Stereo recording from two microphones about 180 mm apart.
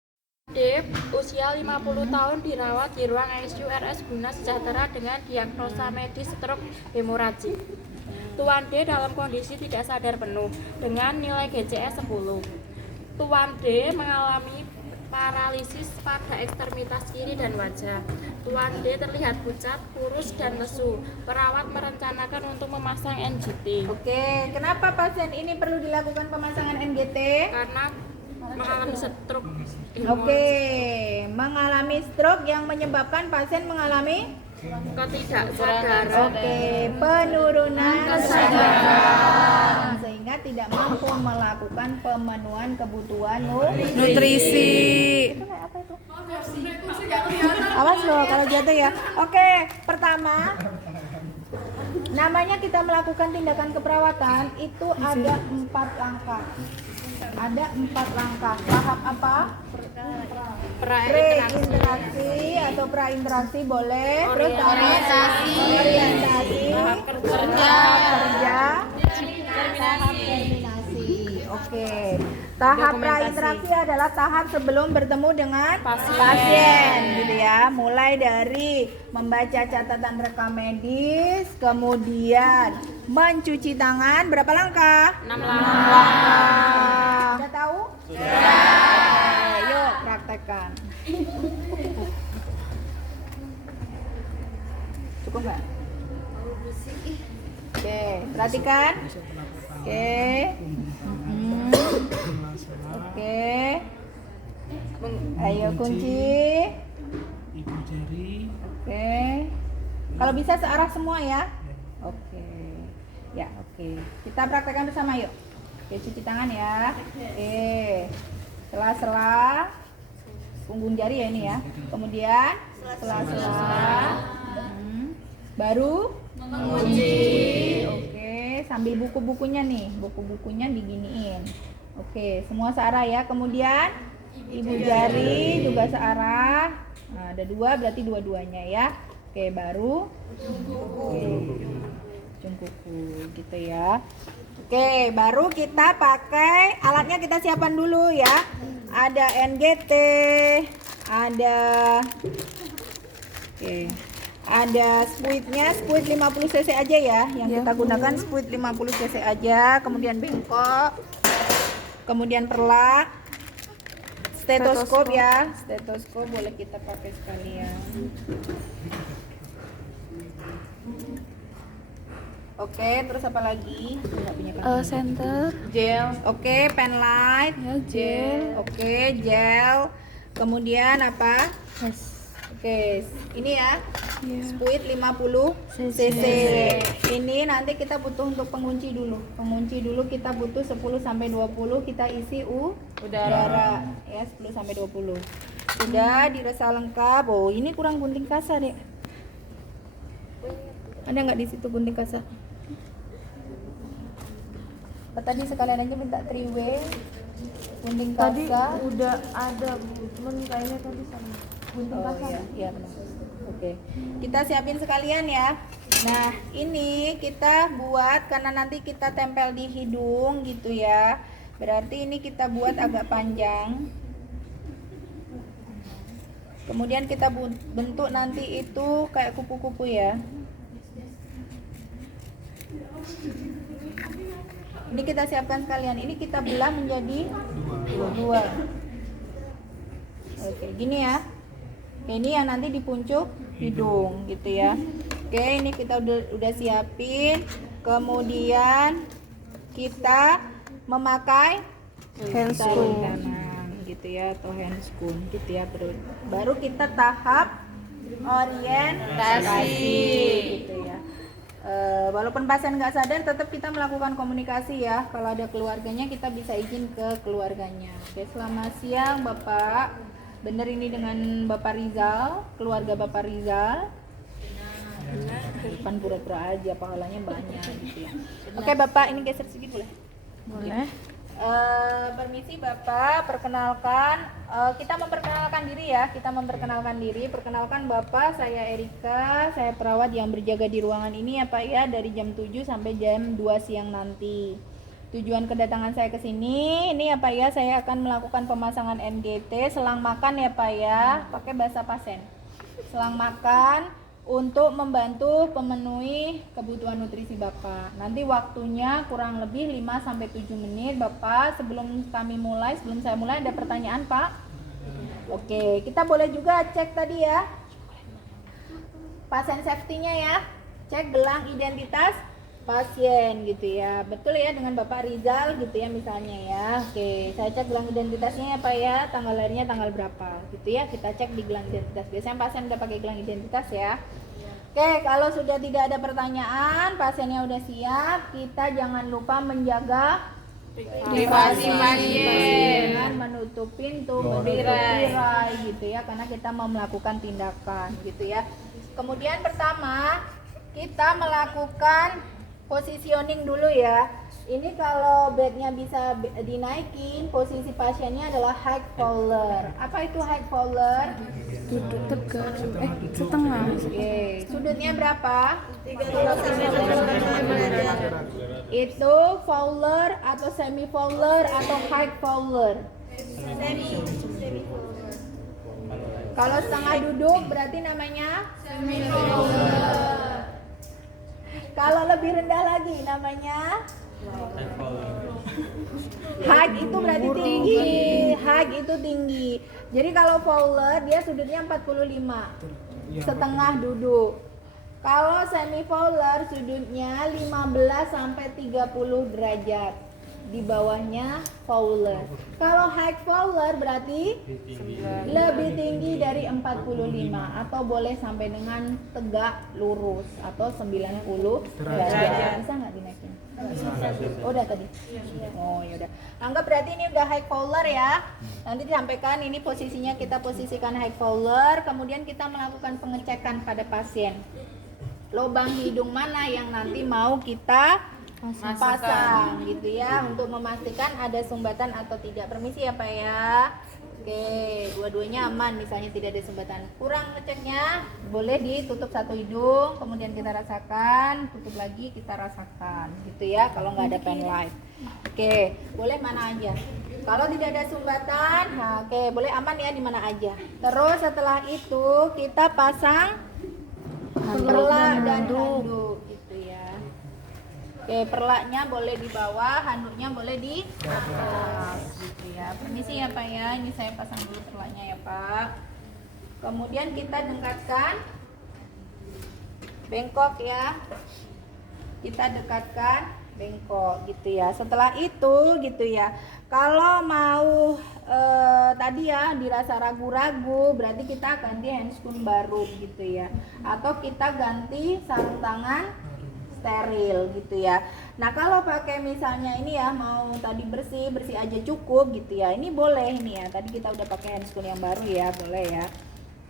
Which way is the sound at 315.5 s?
25° right (ahead or behind).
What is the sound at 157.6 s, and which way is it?
Speech, 25° right (ahead or behind).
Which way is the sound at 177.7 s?
5° right (ahead or behind).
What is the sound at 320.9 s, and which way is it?
A woman's voice, 35° right (ahead or behind).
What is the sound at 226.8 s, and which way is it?
A woman's voice, 50° right (ahead or behind).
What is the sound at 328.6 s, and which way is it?
A woman's voice, 30° right (ahead or behind).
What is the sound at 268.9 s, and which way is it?
A woman's voice, 25° right (ahead or behind).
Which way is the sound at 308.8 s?
30° right (ahead or behind).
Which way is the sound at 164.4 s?
50° right (ahead or behind).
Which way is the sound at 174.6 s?
5° right (ahead or behind).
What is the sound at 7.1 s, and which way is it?
A woman's voice, 35° left (ahead or behind).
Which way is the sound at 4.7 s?
35° left (ahead or behind).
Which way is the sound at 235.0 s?
45° right (ahead or behind).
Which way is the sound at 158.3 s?
5° right (ahead or behind).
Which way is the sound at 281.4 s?
35° right (ahead or behind).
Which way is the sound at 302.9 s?
35° right (ahead or behind).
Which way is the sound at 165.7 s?
50° right (ahead or behind).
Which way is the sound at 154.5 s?
35° right (ahead or behind).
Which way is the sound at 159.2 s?
25° right (ahead or behind).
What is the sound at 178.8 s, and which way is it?
Speech, 60° right (ahead or behind).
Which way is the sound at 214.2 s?
45° right (ahead or behind).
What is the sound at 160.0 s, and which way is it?
Speech, 20° left (ahead or behind).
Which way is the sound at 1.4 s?
40° left (ahead or behind).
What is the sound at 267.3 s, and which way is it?
A woman's voice, 25° right (ahead or behind).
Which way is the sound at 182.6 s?
55° right (ahead or behind).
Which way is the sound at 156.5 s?
35° right (ahead or behind).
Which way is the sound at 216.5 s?
50° right (ahead or behind).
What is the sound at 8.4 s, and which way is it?
A woman's voice, 40° left (ahead or behind).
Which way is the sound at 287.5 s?
45° right (ahead or behind).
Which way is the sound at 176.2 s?
55° right (ahead or behind).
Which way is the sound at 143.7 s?
35° right (ahead or behind).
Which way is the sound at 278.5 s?
30° right (ahead or behind).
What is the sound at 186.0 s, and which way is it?
A woman's voice, 40° right (ahead or behind).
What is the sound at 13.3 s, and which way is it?
A woman's voice, 40° left (ahead or behind).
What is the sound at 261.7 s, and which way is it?
A woman's voice, 10° right (ahead or behind).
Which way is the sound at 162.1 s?
45° right (ahead or behind).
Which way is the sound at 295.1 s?
40° right (ahead or behind).